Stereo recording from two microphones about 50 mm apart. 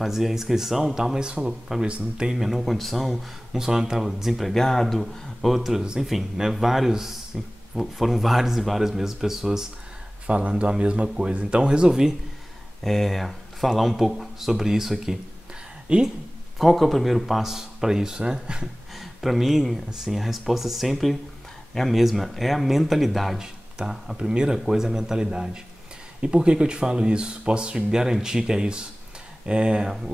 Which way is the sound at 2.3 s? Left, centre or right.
Centre.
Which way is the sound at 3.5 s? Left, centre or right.
Centre.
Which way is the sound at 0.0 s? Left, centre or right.
Centre.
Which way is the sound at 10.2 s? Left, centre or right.
Right.